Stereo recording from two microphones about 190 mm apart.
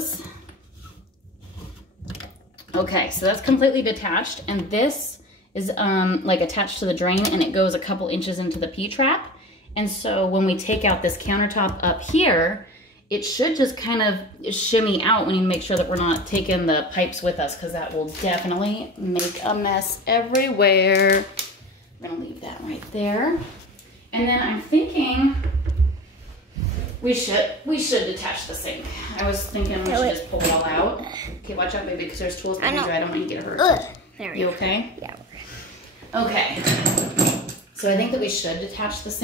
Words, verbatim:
Okay, so that's completely detached, and this is um, like attached to the drain, and it goes a couple inches into the P-trap. And so when we take out this countertop up here, it should just kind of shimmy out. We need to make sure that we're not taking the pipes with us, because that will definitely make a mess everywhere. We're gonna leave that right there. And then I'm thinking we should we should detach the sink. I was thinking we should just pull it all out. Okay, watch out, baby, because there's tools behind you. I don't want you to get hurt. Ugh, there we you go. Okay? Yeah. Okay. So I think that we should detach the sink.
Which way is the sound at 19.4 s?
30° left (ahead or behind).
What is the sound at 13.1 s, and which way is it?
Speech, 20° left (ahead or behind).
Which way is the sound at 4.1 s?
40° left (ahead or behind).